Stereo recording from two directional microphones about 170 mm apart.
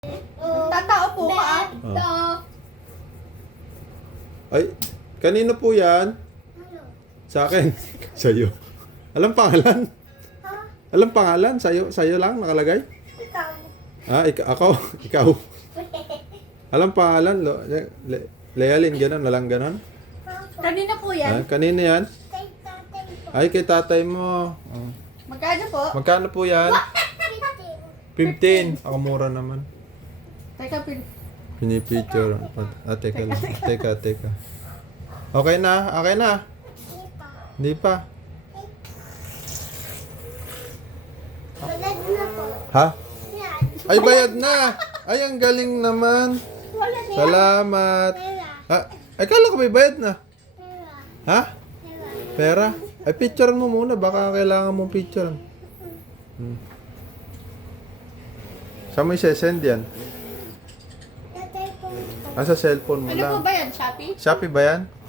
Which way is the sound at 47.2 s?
35° right (ahead or behind).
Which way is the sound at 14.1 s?
40° right (ahead or behind).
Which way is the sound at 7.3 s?
45° right (ahead or behind).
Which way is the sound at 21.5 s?
40° right (ahead or behind).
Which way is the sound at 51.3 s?
45° right (ahead or behind).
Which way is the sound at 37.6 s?
45° right (ahead or behind).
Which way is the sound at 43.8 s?
25° right (ahead or behind).